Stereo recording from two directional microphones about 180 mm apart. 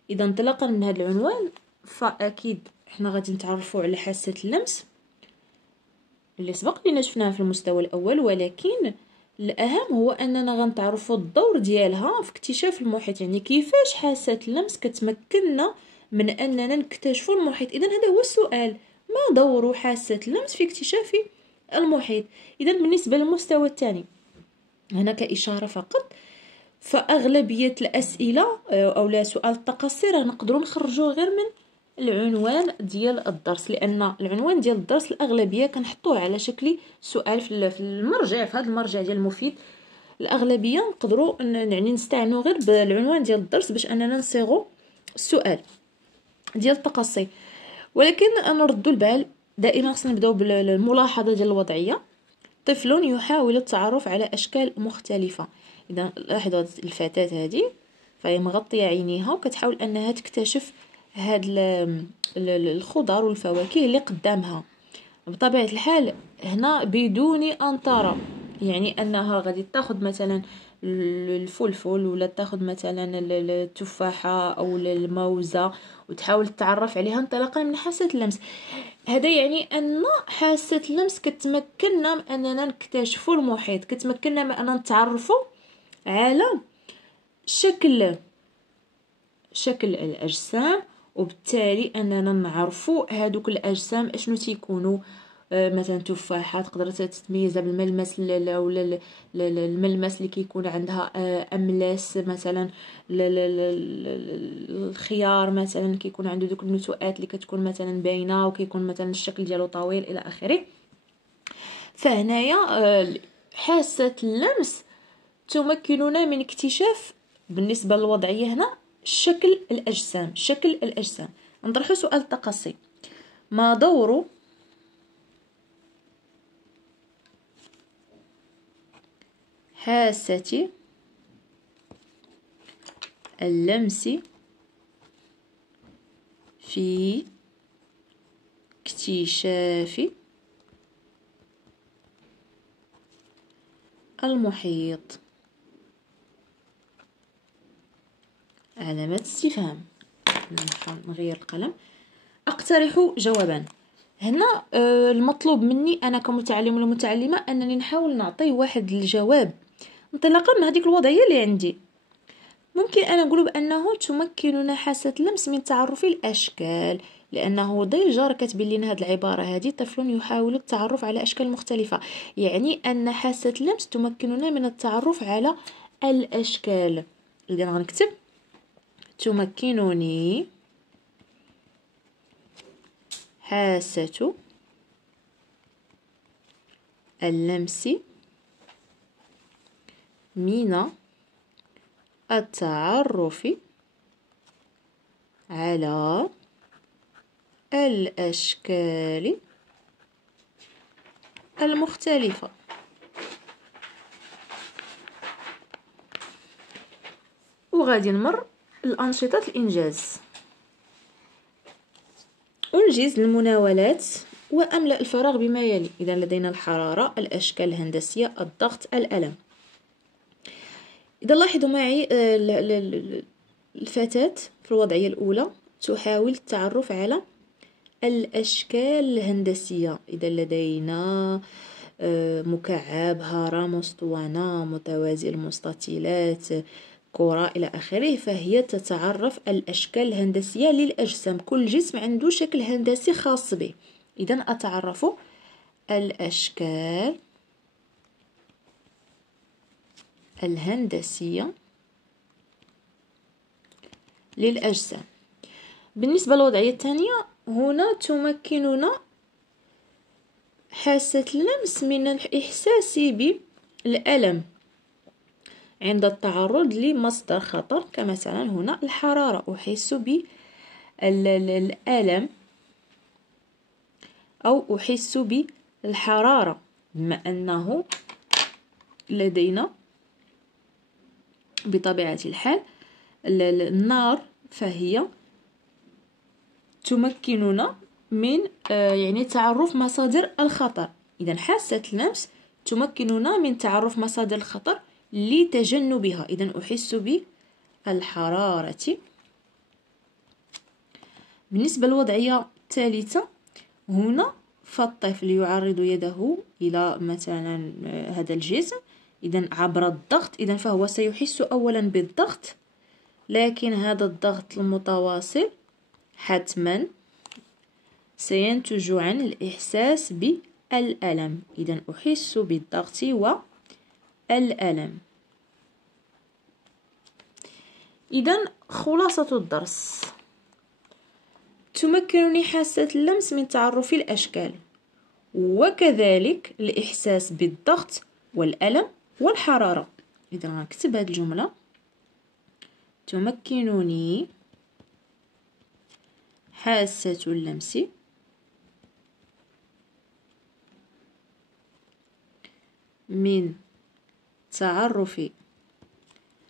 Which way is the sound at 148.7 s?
45° left (ahead or behind).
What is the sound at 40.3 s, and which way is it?
Speech, 40° left (ahead or behind).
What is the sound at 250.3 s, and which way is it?
Speech, 50° left (ahead or behind).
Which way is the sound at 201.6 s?
50° left (ahead or behind).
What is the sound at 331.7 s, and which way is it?
Speech, 50° left (ahead or behind).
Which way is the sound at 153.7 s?
40° left (ahead or behind).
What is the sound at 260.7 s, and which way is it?
Speech, 40° left (ahead or behind).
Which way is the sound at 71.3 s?
25° left (ahead or behind).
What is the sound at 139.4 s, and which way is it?
Speech, 55° left (ahead or behind).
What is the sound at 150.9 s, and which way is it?
Speech, 45° left (ahead or behind).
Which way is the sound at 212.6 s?
45° left (ahead or behind).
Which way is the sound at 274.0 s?
40° left (ahead or behind).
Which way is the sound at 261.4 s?
40° left (ahead or behind).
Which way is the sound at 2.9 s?
40° left (ahead or behind).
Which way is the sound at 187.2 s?
50° left (ahead or behind).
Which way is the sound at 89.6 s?
30° left (ahead or behind).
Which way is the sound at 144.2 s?
50° left (ahead or behind).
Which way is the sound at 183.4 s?
50° left (ahead or behind).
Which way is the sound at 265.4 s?
40° left (ahead or behind).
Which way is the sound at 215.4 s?
25° left (ahead or behind).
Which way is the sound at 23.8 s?
35° left (ahead or behind).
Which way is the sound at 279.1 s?
40° left (ahead or behind).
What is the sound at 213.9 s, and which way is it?
Speech, 40° left (ahead or behind).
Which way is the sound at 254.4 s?
45° left (ahead or behind).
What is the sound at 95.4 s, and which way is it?
Speech, 30° left (ahead or behind).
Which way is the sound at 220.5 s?
40° left (ahead or behind).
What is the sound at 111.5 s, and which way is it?
Speech, 40° left (ahead or behind).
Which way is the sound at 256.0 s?
25° left (ahead or behind).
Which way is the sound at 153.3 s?
55° left (ahead or behind).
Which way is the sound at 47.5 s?
45° left (ahead or behind).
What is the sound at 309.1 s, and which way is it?
Speech, 45° left (ahead or behind).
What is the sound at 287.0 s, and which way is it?
Speech, 35° left (ahead or behind).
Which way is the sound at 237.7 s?
40° left (ahead or behind).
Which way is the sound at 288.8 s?
20° left (ahead or behind).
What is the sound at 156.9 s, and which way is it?
Speech, 50° left (ahead or behind).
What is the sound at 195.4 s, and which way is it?
Speech, 50° left (ahead or behind).